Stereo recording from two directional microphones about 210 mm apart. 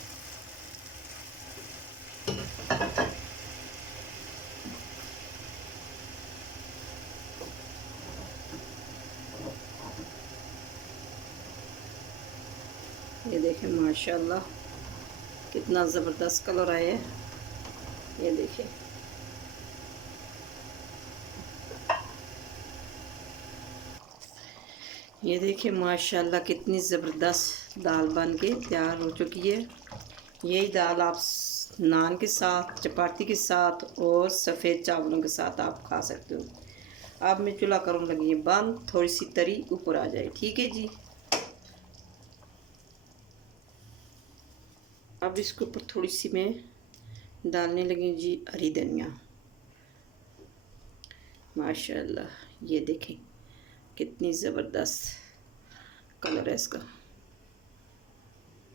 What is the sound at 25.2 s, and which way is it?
Speech, 50° right (ahead or behind).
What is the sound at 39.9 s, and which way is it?
Speech, 50° right (ahead or behind).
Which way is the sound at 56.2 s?
50° right (ahead or behind).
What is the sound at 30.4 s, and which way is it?
Speech, 45° right (ahead or behind).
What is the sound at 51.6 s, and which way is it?
Speech, 55° right (ahead or behind).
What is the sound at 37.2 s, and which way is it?
Speech, 45° right (ahead or behind).